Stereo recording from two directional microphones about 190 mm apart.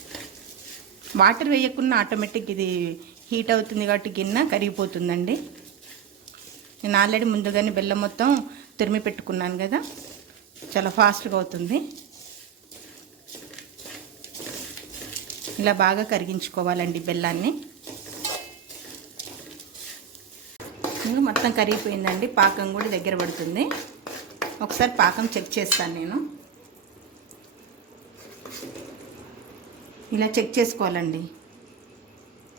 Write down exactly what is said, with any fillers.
Water వేయకుండా automatic ఇది heat అవుతుంది కాబట్టి గిన్నె కరిగిపోతుందండి. నేను ఆల్రెడీ ముందుగానే బెల్లం మొత్తం తురిమి పెట్టుకున్నాను కదా, చాలా ఫాస్ట్గా అవుతుంది. ఇలా బాగా కరిగించుకోవాలండి బెల్లాన్ని. ఇంకా మొత్తం కరిగిపోయిందండి, పాకం కూడా దగ్గర పడుతుంది. ఒకసారి పాకం చెక్ చేస్తాను నేను. ఇలా చెక్ చేసుకోవాలండి.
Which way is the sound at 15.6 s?
55° right (ahead or behind).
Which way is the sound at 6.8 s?
55° right (ahead or behind).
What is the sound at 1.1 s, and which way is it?
Speech, 55° right (ahead or behind).